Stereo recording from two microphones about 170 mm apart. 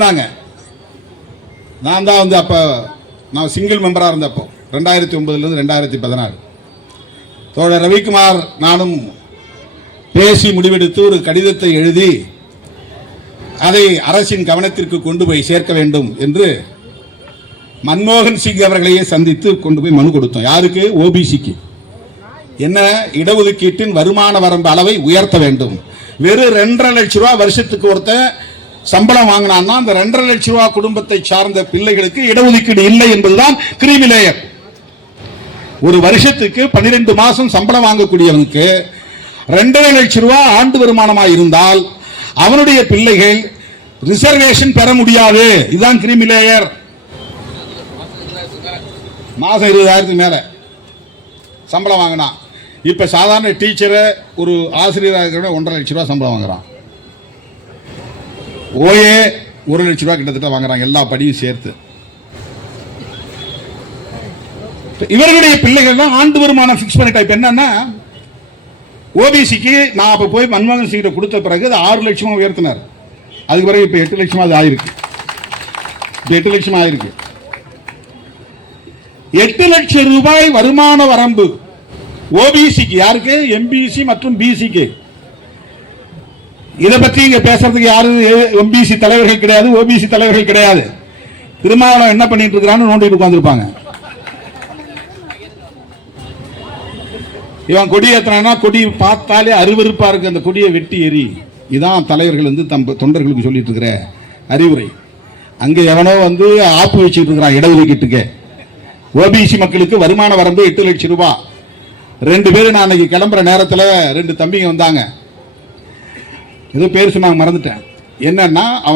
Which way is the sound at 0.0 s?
45° right (ahead or behind).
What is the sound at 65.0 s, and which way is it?
A man's voice, 45° right (ahead or behind).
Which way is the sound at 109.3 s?
45° right (ahead or behind).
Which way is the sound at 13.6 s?
45° right (ahead or behind).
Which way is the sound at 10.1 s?
40° right (ahead or behind).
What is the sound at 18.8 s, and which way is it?
A man's voice, 40° right (ahead or behind).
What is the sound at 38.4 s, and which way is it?
A man's voice, 35° right (ahead or behind).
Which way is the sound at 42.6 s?
40° right (ahead or behind).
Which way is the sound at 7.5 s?
45° right (ahead or behind).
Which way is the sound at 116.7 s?
45° right (ahead or behind).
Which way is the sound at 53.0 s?
35° right (ahead or behind).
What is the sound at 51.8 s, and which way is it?
A man's voice, 50° right (ahead or behind).